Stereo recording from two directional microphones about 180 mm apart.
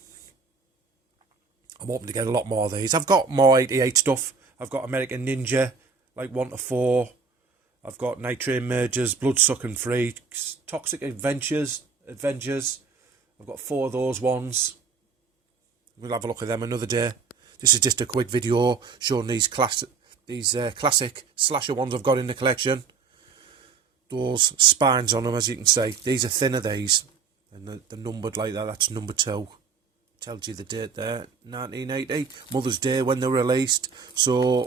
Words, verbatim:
I'm hoping to get a lot more of these. I've got more eighty-eight stuff. I've got American Ninja, like one to four. I've got Night Train Mergers, Bloodsucking Freaks, Toxic Adventures, Adventures. I've got four of those ones. We'll have a look at them another day. This is just a quick video showing these class, these uh, classic slasher ones I've got in the collection. Those spines on them, as you can see. These are thinner, these. And they're, they're numbered like that. That's number two. Tells you the date there. nineteen eighty. Mother's Day when they were released. So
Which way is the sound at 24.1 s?
25° right (ahead or behind).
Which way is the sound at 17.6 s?
25° right (ahead or behind).